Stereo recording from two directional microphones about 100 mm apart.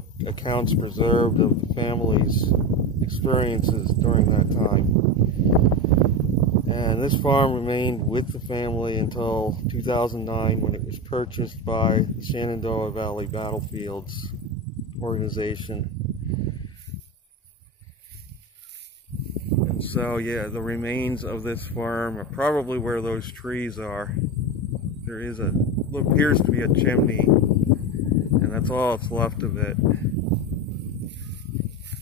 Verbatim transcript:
accounts preserved of the family's experiences during that time. And this farm remained with the family until two thousand nine, when it was purchased by the Shenandoah Valley Battlefields organization. And so, yeah, the remains of this farm are probably where those trees are. There is a, what appears to be a chimney, and that's all that's left of it.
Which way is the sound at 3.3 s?
55° left (ahead or behind).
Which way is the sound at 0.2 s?
55° left (ahead or behind).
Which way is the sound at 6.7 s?
50° left (ahead or behind).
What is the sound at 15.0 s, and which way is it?
Speech, 55° left (ahead or behind).